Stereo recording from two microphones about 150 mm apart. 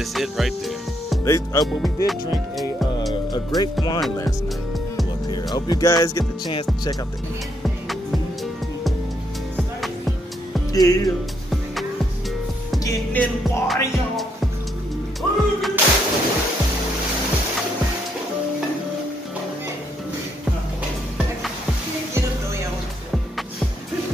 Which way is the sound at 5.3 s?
25° left (ahead or behind).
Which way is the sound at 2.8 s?
Centre (ahead or behind).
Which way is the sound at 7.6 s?
Centre (ahead or behind).